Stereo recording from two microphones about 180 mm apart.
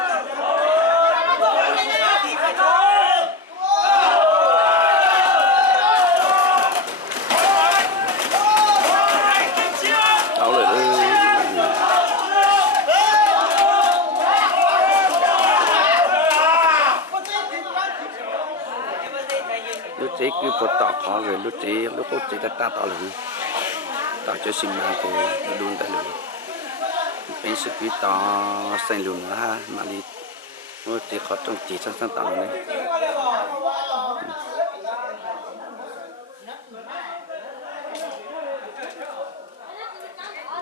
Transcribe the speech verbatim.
เอาเลยเลยlúc chỉ cứ một tọt họ rồi lúc chỉ lúc có chỉ ta ta tọt luôn tọt cho xin mang của luôn tại luôn bên sự quý tọt xanh luôn ha mà đi lúc chỉ khó trong chỉ sang sang tọt này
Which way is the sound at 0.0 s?
15° right (ahead or behind).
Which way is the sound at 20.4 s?
10° right (ahead or behind).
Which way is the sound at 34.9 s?
20° right (ahead or behind).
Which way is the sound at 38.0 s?
15° right (ahead or behind).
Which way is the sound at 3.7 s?
5° right (ahead or behind).